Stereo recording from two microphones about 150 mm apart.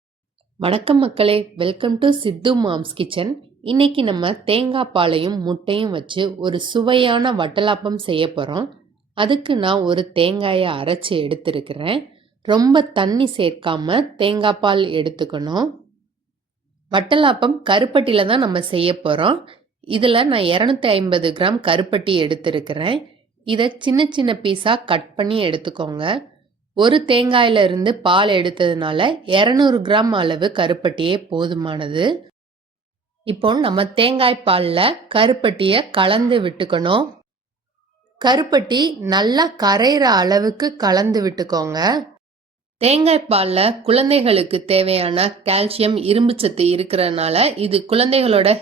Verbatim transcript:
வணக்கம் மக்களே, welcome to Sidhu moms kitchen. இன்னைக்கு நம்ம தேங்காய் பாலையும் முட்டையும் வச்சு ஒரு சுவையான வட்டலாப்பம் செய்ய போகிறோம். அதுக்கு நான் ஒரு தேங்காயை அரைச்சி எடுத்துருக்கிறேன். ரொம்ப தண்ணி சேர்க்காம தேங்காய் பால் எடுத்துக்கணும். வட்டலாப்பம் கருப்பட்டியில் தான் நம்ம செய்ய போகிறோம். இதில் நான் இரநூத்தி ஐம்பது கிராம் கருப்பட்டி எடுத்துருக்கிறேன். இதை சின்ன சின்ன பீஸாக கட் பண்ணி எடுத்துக்கோங்க. ஒரு தேங்காயிலிருந்து பால் எடுத்ததுனால இரநூறு கிராம் அளவு கருப்பட்டியே போதுமானது. இப்போ நம்ம தேங்காய் பாலில் கருப்பட்டியை கலந்து விட்டுக்கணும். கருப்பட்டி நல்லா கரையிற அளவுக்கு கலந்து விட்டுக்கோங்க. தேங்காய் பாலில் குழந்தைகளுக்கு தேவையான கால்சியம், இரும்பு சத்து இருக்கிறதுனால இது குழந்தைகளோட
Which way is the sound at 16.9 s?
35° right (ahead or behind).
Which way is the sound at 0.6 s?
40° right (ahead or behind).